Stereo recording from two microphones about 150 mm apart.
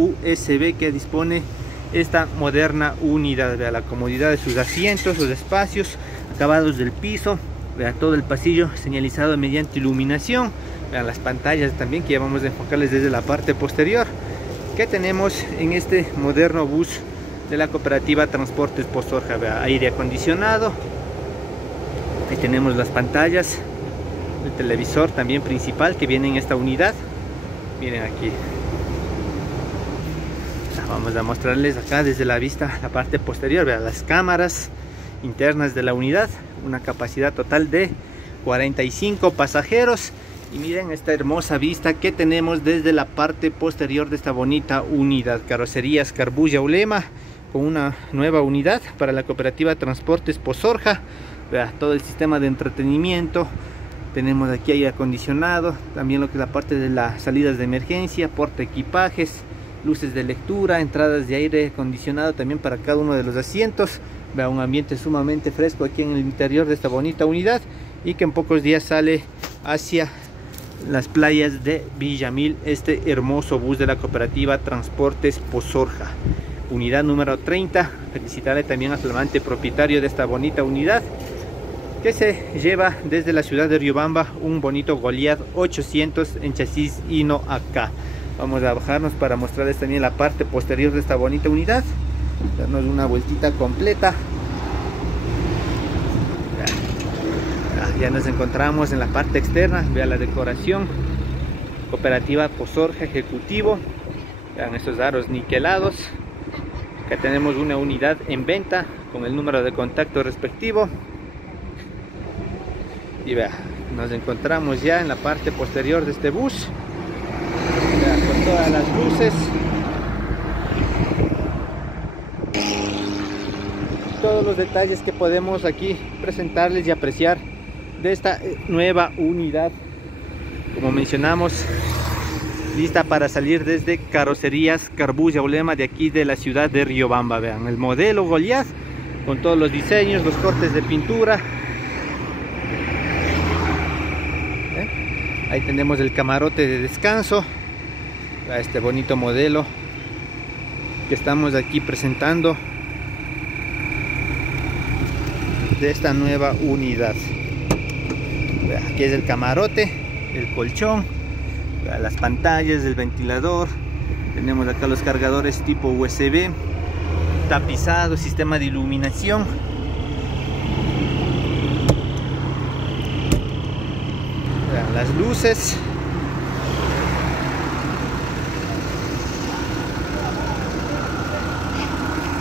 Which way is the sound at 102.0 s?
10° right (ahead or behind).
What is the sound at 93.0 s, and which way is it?
Speech, 25° right (ahead or behind).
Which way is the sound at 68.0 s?
10° right (ahead or behind).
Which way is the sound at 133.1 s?
15° right (ahead or behind).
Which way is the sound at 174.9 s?
Centre (ahead or behind).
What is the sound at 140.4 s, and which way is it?
Speech, 15° right (ahead or behind).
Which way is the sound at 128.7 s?
10° right (ahead or behind).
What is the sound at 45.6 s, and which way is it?
Speech, 5° right (ahead or behind).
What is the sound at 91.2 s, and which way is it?
Speech, 10° right (ahead or behind).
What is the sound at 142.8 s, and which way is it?
Vehicle, 70° left (ahead or behind).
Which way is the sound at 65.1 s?
25° left (ahead or behind).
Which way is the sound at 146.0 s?
5° right (ahead or behind).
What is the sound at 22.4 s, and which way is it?
Speech, 10° right (ahead or behind).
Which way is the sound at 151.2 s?
5° left (ahead or behind).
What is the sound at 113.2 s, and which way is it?
Speech, centre (ahead or behind).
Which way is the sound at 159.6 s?
Centre (ahead or behind).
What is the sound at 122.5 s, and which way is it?
Vehicle, 70° right (ahead or behind).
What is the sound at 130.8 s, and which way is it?
Speech, 5° right (ahead or behind).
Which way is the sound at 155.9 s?
Centre (ahead or behind).